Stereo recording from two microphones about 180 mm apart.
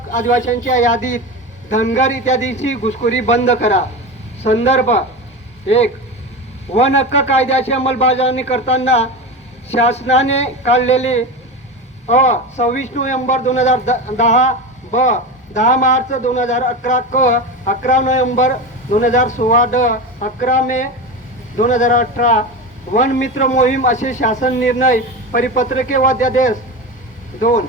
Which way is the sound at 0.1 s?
45° left (ahead or behind).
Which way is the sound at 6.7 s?
35° left (ahead or behind).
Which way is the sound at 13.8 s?
40° left (ahead or behind).